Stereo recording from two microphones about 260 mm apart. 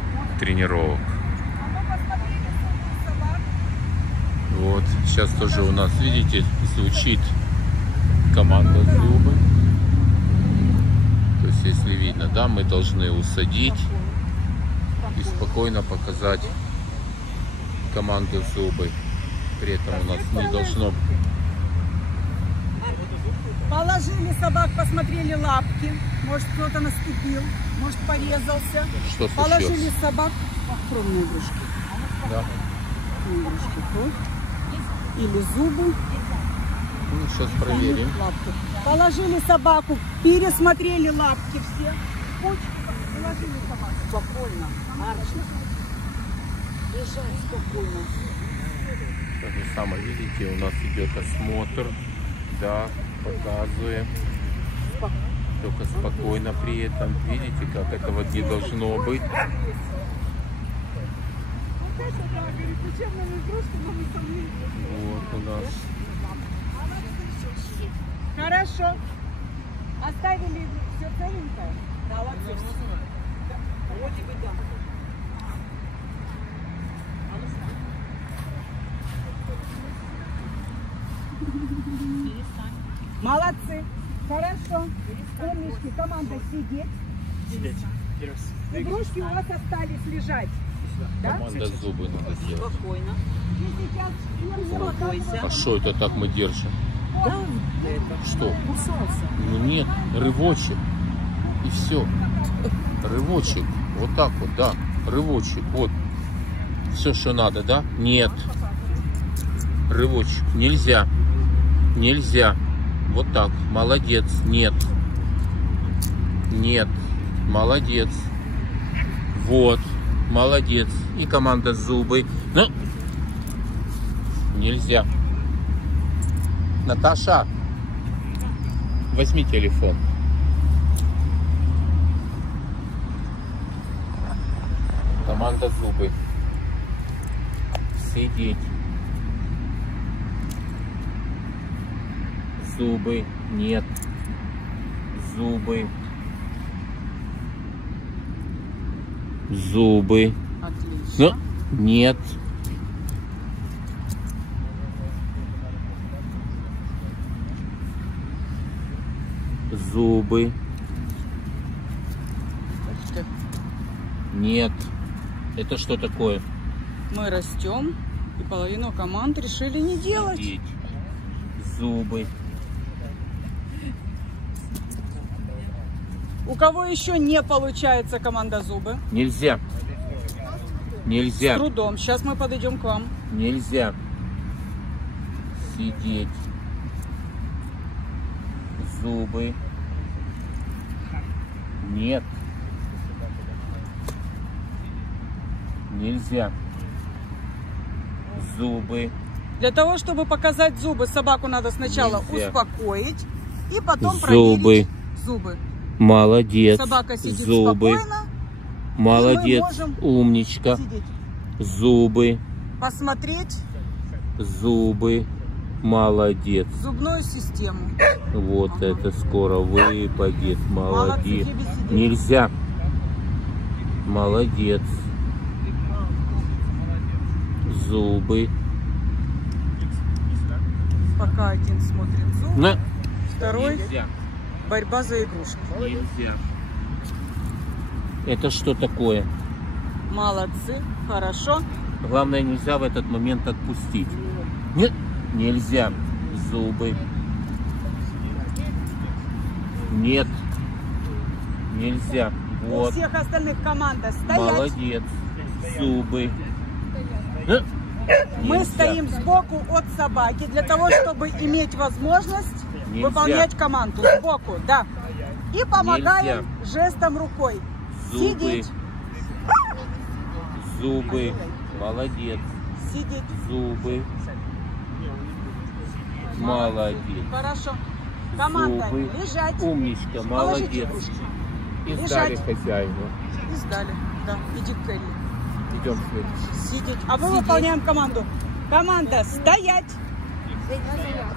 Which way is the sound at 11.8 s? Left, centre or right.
Centre.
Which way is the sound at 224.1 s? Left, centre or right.
Centre.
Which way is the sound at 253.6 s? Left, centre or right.
Right.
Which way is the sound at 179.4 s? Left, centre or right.
Centre.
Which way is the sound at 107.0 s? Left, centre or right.
Right.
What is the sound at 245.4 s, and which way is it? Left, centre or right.
Speech, centre.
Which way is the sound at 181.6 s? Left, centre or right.
Right.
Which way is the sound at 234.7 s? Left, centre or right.
Centre.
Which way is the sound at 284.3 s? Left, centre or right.
Centre.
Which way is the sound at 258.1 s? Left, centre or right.
Right.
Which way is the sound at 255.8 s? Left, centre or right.
Centre.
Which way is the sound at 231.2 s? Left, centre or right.
Centre.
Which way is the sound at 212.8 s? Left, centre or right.
Centre.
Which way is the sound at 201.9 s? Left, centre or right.
Centre.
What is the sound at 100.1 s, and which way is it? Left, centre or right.
Speech, centre.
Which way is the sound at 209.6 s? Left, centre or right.
Centre.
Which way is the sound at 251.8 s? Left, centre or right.
Centre.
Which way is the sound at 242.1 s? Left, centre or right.
Centre.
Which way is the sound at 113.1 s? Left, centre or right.
Right.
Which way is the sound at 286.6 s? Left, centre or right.
Centre.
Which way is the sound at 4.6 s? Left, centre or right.
Centre.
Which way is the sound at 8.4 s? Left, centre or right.
Right.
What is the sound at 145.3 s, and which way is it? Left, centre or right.
Speech, centre.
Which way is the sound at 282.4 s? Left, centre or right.
Centre.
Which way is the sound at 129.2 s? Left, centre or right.
Right.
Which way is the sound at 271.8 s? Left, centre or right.
Centre.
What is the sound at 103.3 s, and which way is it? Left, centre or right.
Speech, centre.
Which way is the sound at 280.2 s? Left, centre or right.
Right.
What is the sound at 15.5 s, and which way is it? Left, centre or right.
Speech, centre.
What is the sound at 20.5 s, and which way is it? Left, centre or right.
Speech, centre.